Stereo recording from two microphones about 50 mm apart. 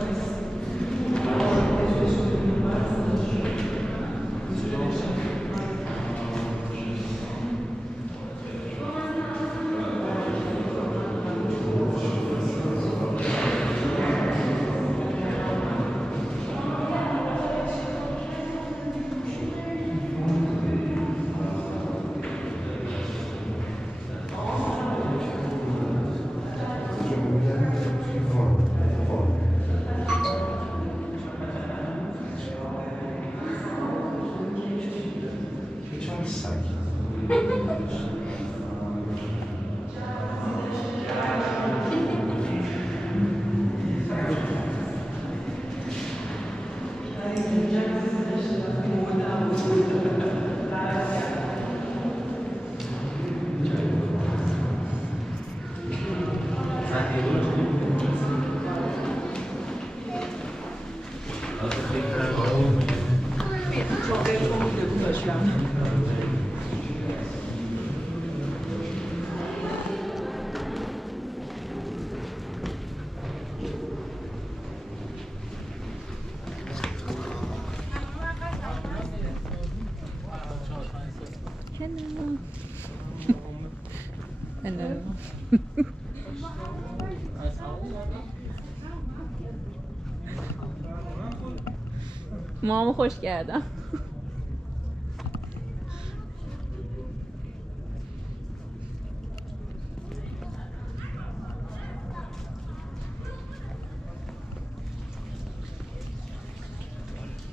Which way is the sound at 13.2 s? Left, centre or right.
Centre.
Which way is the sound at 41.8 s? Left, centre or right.
Centre.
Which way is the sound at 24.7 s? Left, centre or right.
Centre.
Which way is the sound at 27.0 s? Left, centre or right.
Centre.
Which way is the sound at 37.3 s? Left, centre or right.
Centre.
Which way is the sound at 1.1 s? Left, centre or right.
Centre.